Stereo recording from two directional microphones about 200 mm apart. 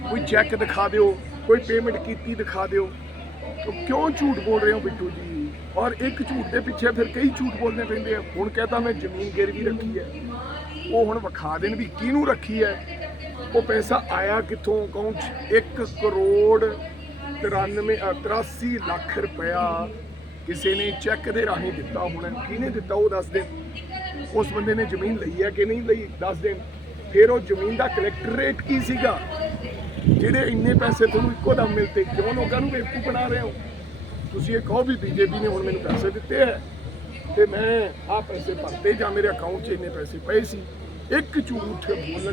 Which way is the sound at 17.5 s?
15° right (ahead or behind).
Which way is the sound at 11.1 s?
Centre (ahead or behind).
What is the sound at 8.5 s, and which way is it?
Speech, 10° right (ahead or behind).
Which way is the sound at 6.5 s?
15° right (ahead or behind).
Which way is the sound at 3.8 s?
5° right (ahead or behind).